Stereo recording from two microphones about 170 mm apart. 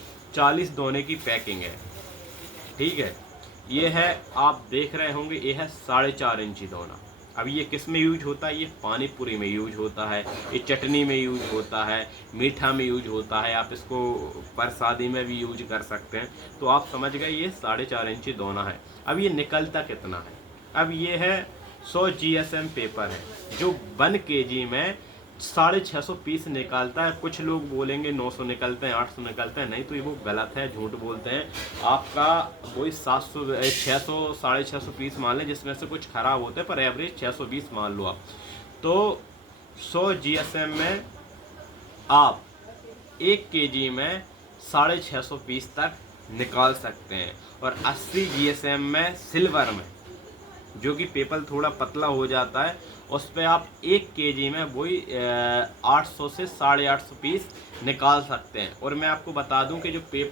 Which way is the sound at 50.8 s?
15° left (ahead or behind).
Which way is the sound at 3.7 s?
20° left (ahead or behind).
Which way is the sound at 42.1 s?
20° left (ahead or behind).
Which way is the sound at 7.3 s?
20° left (ahead or behind).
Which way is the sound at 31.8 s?
25° left (ahead or behind).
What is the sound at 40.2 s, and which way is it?
Speech, 20° left (ahead or behind).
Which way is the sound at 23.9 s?
20° left (ahead or behind).